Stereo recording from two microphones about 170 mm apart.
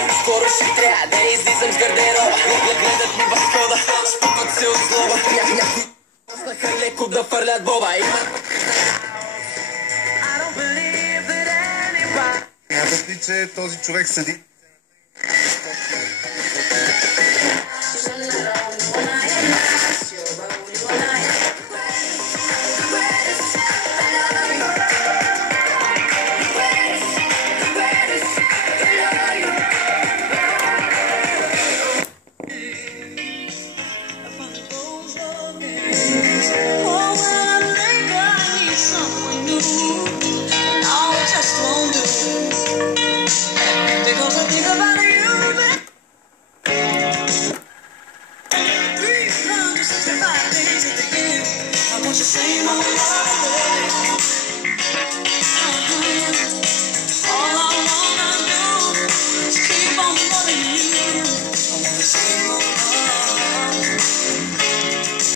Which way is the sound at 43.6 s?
25° right (ahead or behind).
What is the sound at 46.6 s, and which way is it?
Music, 25° right (ahead or behind).